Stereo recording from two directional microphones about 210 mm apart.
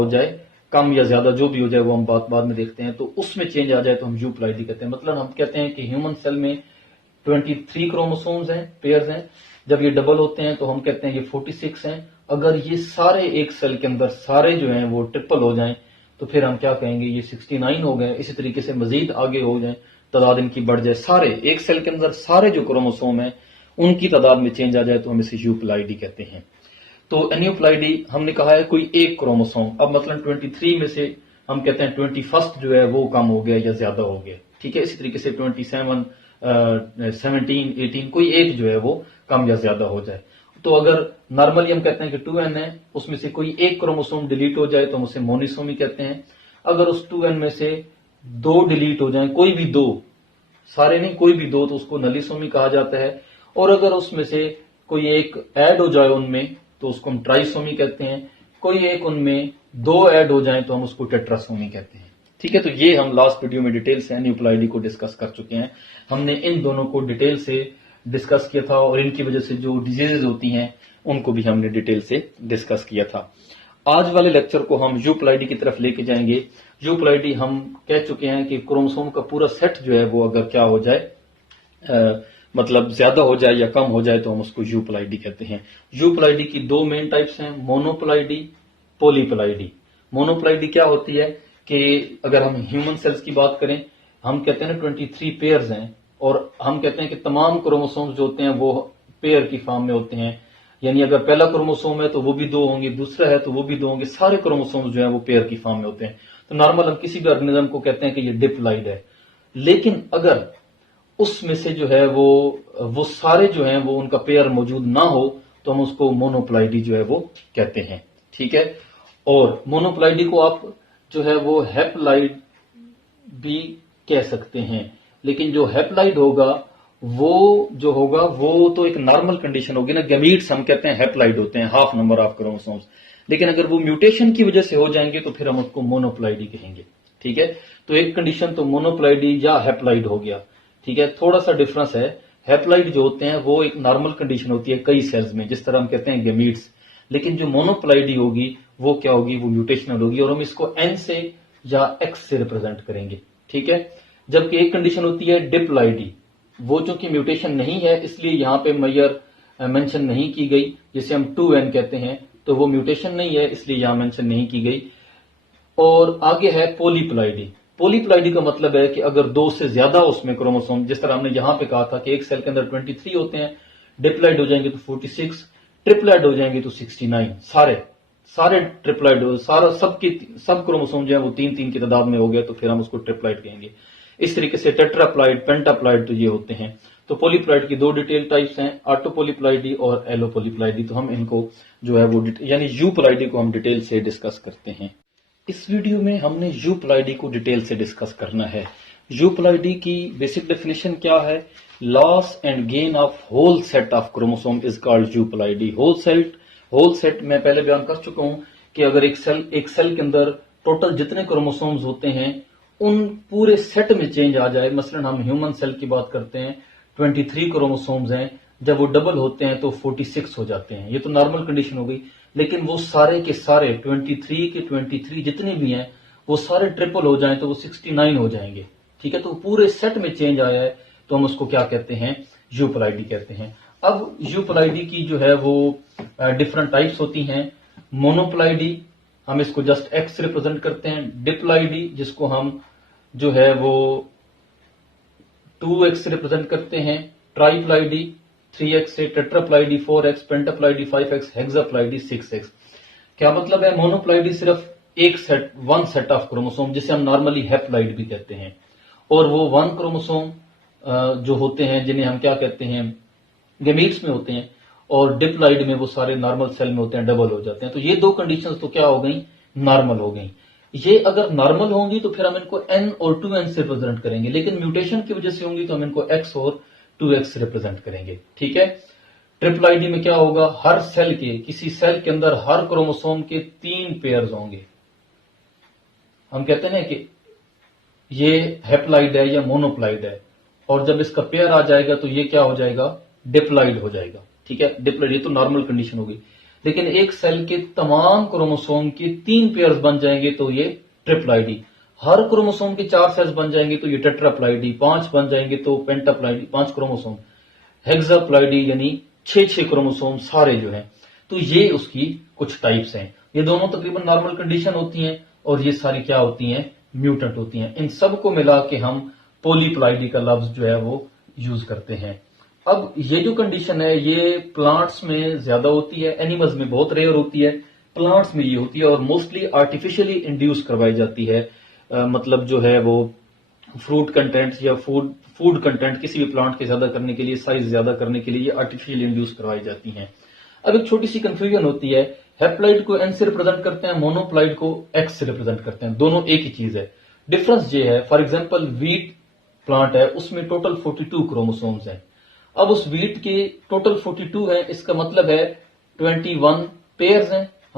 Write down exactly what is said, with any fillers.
हो जाए, कम या ज्यादा जो भी हो जाए वो हम बात बाद में देखते हैं, तो उसमें चेंज आ जाए तो हम यूप्लॉइडी कहते हैं। मतलब हम कहते हैं कि ह्यूमन सेल में तेईस क्रोमोसोम्स हैं, पेयर्स हैं, जब ये डबल होते हैं तो हम कहते हैं ये छियालीस हैं। अगर ये सारे एक सेल के अंदर सारे जो हैं वो ट्रिपल हो जाएं तो फिर हम क्या कहेंगे, ये उनहत्तर हो गए। इसी तरीके से मजीद आगे हो जाए, तादाद इनकी बढ़ जाए, सारे एक सेल के अंदर सारे जो क्रोमोसोम है उनकी तादाद में चेंज आ जाए तो हम इसे यूप्लॉइडी कहते हैं। तो एन्यूप्लॉइडी हमने कहा है कोई एक क्रोमोसोम, अब मतलब तेईस में से हम कहते हैं इक्कीस जो है वो कम हो गया या ज्यादा हो गया, ठीक है। इसी तरीके से सत्ताईस, सत्रह, अठारह कोई एक जो है वो कम या ज्यादा हो जाए। तो अगर नॉर्मली हम कहते हैं कि टू एन है, उसमें से कोई एक क्रोमोसोम डिलीट हो जाए तो हम उसे मोनोसोमी कहते हैं। अगर उस टू एन में से दो डिलीट हो जाए, कोई भी दो, सारे नहीं कोई भी दो, तो उसको नलिसोमी कहा जाता है। और अगर उसमें से कोई एक ऐड हो जाए उनमें तो उसको हम ट्राइसोमी कहते हैं। कोई एक उनमें दो ऐड हो जाए तो हम उसको टेट्रासोमी कहते हैं, ठीक है। तो ये हम लास्ट वीडियो में डिटेल से एन्यूप्लॉइडी को डिस्कस कर चुके हैं। हमने इन दोनों को डिटेल से डिस्कस किया था और इनकी वजह से जो डिजीजेज होती हैं उनको भी हमने डिटेल से डिस्कस किया था। आज वाले लेक्चर को हम यूप्लॉइडी की तरफ लेके जाएंगे। यूप्लॉइडी हम कह चुके हैं कि क्रोमोसोम का पूरा सेट जो है वो अगर क्या हो जाए, आ, मतलब ज्यादा हो जाए या कम हो जाए तो हम उसको यूप्लॉइडी कहते हैं। यूप्लॉइडी की दो मेन टाइप्स हैं, मोनोप्लॉइडी, पॉलीप्लॉइडी। मोनोप्लॉइडी क्या होती है कि अगर हम ह्यूमन सेल्स की बात करें, हम कहते हैं ना तेईस पेयर्स हैं और हम कहते हैं कि तमाम क्रोमोसोम्स जो होते हैं वो पेयर की फॉर्म में होते हैं। यानी अगर पहला क्रोमोसोम है तो वो भी दो होंगे, दूसरा है तो वो भी दो होंगे, सारे क्रोमोसोम्स जो है वो पेयर की फॉर्म में होते हैं। तो नॉर्मल हम किसी भी ऑर्गेनिज्म को कहते हैं कि ये डिप्लॉइड है। लेकिन अगर उसमें से जो है वो वो सारे जो हैं वो उनका पेयर मौजूद ना हो तो हम उसको मोनोप्लॉइडी जो है वो कहते हैं, ठीक है। और मोनोप्लॉइडी को आप जो है वो हैप्लॉइड भी कह सकते हैं, लेकिन जो हैप्लॉइड होगा वो जो होगा वो तो एक नॉर्मल कंडीशन होगी ना। गैमीट्स हम कहते हैं हैप्लॉइड होते हैं, हाफ नंबर ऑफ क्रोमोसोम्स। लेकिन अगर वो म्यूटेशन की वजह से हो जाएंगे तो फिर हम उसको मोनोप्लॉइडी कहेंगे, ठीक है। तो एक कंडीशन तो मोनोप्लॉइडी या हैप्लॉइड हो गया, ठीक है। थोड़ा सा डिफरेंस है, हैप्लॉइड जो होते हैं वो एक नॉर्मल कंडीशन होती है कई सेल्स में, जिस तरह हम कहते हैं गैमीट्स। लेकिन जो मोनोप्लॉइडी होगी वो क्या होगी, वो म्यूटेशनल होगी और हम इसको एन से या एक्स से रिप्रेजेंट करेंगे, ठीक है। जबकि एक कंडीशन होती है डिप्लॉइडी, वो चूंकि म्यूटेशन नहीं है इसलिए यहां पे मैयर मेंशन नहीं की गई, जिसे हम टू एन कहते हैं, तो वो म्यूटेशन नहीं है इसलिए यहां मेंशन नहीं की गई। और आगे है पॉलीप्लॉइडी। पॉलीप्लॉइडी का मतलब है कि अगर दो से ज्यादा उसमें क्रोमोसोम, जिस तरह हमने यहां पे कहा था कि एक सेल के अंदर तेईस होते हैं, डिप्लॉइड हो जाएंगे तो छियालीस, ट्रिप्लॉइड हो जाएंगे तो उनहत्तर, सारे सारे ट्रिप्लॉइड, सारा सबकी सब क्रोमोसोम जो है वो तीन तीन की तादाद में हो गया तो फिर हम उसको ट्रिप्लॉइड कहेंगे। इस तरीके से टेट्राप्लॉइड, पेंटाप्लॉइड तो ये होते हैं। तो पॉलीप्लॉइड की दो डिटेल टाइप्स हैं, ऑटोपॉलीप्लॉइडी और एलोपॉलीप्लॉइडी। तो हम इनको जो है वो यानी यूप्लॉइडी को हम डिटेल से डिस्कस करते हैं। इस वीडियो में हमने यूप्ल को डिटेल से डिस्कस करना है। यूप्ल की बेसिक डेफिनेशन क्या है? Loss and gain of whole set of chromosome is called यूप्ल। Whole set whole set मैं पहले बयान कर चुका हूं कि अगर एक सेल एक सेल के अंदर टोटल जितने क्रोमोसोम्स होते हैं उन पूरे सेट में चेंज आ जाए। मसलन हम ह्यूमन सेल की बात करते हैं, तेईस क्रोमोसोम्स हैं, जब वो डबल होते हैं तो छियालीस हो जाते हैं। ये तो नॉर्मल कंडीशन हो गई, लेकिन वो सारे के सारे तेईस के तेईस जितने भी हैं वो सारे ट्रिपल हो जाएं तो वो उनहत्तर हो जाएंगे। ठीक है, तो पूरे सेट में चेंज आया है तो हम उसको क्या कहते हैं? यूप्ल कहते हैं। अब यूप्ल की जो है वो डिफरेंट टाइप्स होती हैं। मोनोप्ल, हम इसको जस्ट एक्स रिप्रेजेंट करते हैं। डिप्ल, जिसको हम जो है वो टू एक्स रिप्रेजेंट करते हैं। ट्राइप्ल, थ्री एक्स से, टेट्राप्ल, four x, पेंटाप्ल, five x, हेक्साप्ल, six x. क्या मतलब है? मोनोप्ल सिर्फ एक set one set of chromosome, जिसे हम नॉर्मली हैप्लॉइड भी कहते हैं, और वो वन क्रोमोसोम जो होते हैं जिन्हें हम क्या कहते हैं? गेमीट्स में होते हैं, और डिप्लॉइड में वो सारे नॉर्मल सेल में होते हैं, डबल हो जाते हैं। तो ये दो कंडीशंस तो क्या हो गई? नॉर्मल हो गई। ये अगर नॉर्मल होंगी तो फिर हम इनको एन और टू एन से रिप्रेजेंट करेंगे, लेकिन म्यूटेशन की वजह से होंगी तो हम इनको एक्स और टू एक्स रिप्रेजेंट करेंगे। ठीक है। ट्रिप्ल में क्या होगा? हर सेल के किसी सेल के अंदर हर क्रोमोसोम के तीन पेयर्स होंगे। हम कहते हैं कि ये हैप्लॉइड है या मोनोप्लॉइड है, और जब इसका पेयर आ जाएगा तो ये क्या हो जाएगा? डिप्लॉइड हो जाएगा। ठीक है, डिप्लॉइड ये तो नॉर्मल कंडीशन होगी, लेकिन एक सेल के तमाम क्रोमोसोम के तीन पेयर्स बन जाएंगे तो ये ट्रिप्लॉइड। हर क्रोमोसोम के चार सेल्स बन जाएंगे तो ये टेट्राप्लॉइड, पांच बन जाएंगे तो पेंटाप्लॉइड, पांच क्रोमोसोम। हेक्साप्लॉइड यानी छह छह क्रोमोसोम सारे जो हैं। तो ये उसकी कुछ टाइप्स हैं। ये दोनों तकरीबन नॉर्मल कंडीशन होती हैं, और ये सारी क्या होती हैं? म्यूटेंट होती हैं। इन सबको मिला के हम पॉलीप्लॉइडी का लफ्ज जो है वो यूज करते हैं। अब ये जो कंडीशन है ये प्लांट्स में ज्यादा होती है, एनिमल्स में बहुत रेयर होती है, प्लांट्स में ये होती है, और मोस्टली आर्टिफिशियली इंड्यूस करवाई जाती है। आ, मतलब जो है वो फ्रूट कंटेंट या फूड फूड कंटेंट किसी भी प्लांट के ज्यादा करने के लिए, साइज ज्यादा करने के लिए ये आर्टिफिशियली इंड्यूस करवाई जाती हैं। अब एक छोटी सी कंफ्यूजन होती है, हैप्लॉइड को एन से रिप्रेजेंट करते हैं, मोनोप्लॉइड को एक्स से रिप्रेजेंट करते हैं, दोनों एक ही चीज है। डिफरेंस ये है, फॉर एग्जाम्पल वीट प्लांट है, उसमें टोटल बयालीस क्रोमोसोम्स हैं। अब उस वीट के टोटल बयालीस है, इसका मतलब है इक्कीस पेयर्स हैं।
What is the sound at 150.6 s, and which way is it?
A man's voice, 35° left (ahead or behind).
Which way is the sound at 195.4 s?
40° left (ahead or behind).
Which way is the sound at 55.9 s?
35° left (ahead or behind).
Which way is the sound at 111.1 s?
30° left (ahead or behind).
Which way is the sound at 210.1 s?
30° left (ahead or behind).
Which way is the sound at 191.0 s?
35° left (ahead or behind).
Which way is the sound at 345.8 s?
35° left (ahead or behind).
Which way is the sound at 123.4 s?
25° left (ahead or behind).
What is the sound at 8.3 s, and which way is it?
A man's voice, 35° left (ahead or behind).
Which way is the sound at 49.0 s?
35° left (ahead or behind).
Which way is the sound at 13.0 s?
35° left (ahead or behind).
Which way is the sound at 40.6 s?
35° left (ahead or behind).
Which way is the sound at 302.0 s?
30° left (ahead or behind).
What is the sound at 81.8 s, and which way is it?
A man's voice, 40° left (ahead or behind).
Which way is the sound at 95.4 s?
30° left (ahead or behind).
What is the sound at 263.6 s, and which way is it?
A man's voice, 30° left (ahead or behind).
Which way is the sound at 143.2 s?
35° left (ahead or behind).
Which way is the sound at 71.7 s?
30° left (ahead or behind).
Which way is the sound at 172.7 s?
30° left (ahead or behind).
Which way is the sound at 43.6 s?
35° left (ahead or behind).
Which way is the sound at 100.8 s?
25° left (ahead or behind).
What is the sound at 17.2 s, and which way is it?
A man's voice, 30° left (ahead or behind).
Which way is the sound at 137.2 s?
40° left (ahead or behind).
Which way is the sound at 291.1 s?
35° left (ahead or behind).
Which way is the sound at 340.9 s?
30° left (ahead or behind).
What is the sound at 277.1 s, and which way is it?
Speech, 15° left (ahead or behind).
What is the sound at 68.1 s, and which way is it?
Speech, 15° left (ahead or behind).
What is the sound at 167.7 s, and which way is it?
Speech, 35° left (ahead or behind).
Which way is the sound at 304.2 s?
40° left (ahead or behind).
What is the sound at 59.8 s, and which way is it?
A man's voice, 30° left (ahead or behind).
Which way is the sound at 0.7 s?
40° left (ahead or behind).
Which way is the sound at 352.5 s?
25° left (ahead or behind).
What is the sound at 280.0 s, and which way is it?
A man's voice, 35° left (ahead or behind).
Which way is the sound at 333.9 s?
40° left (ahead or behind).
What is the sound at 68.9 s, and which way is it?
Speech, 40° left (ahead or behind).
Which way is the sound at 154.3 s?
30° left (ahead or behind).